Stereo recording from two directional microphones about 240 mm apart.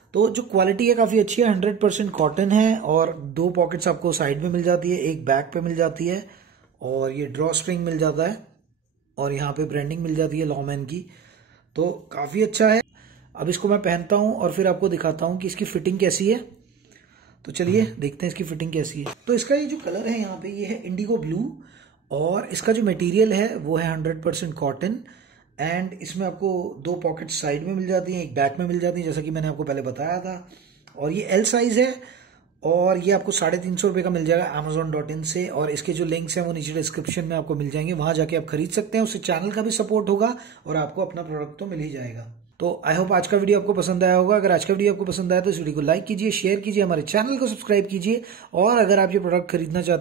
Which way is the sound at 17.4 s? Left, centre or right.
Right.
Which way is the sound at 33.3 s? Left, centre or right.
Right.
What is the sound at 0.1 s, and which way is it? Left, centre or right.
Speech, right.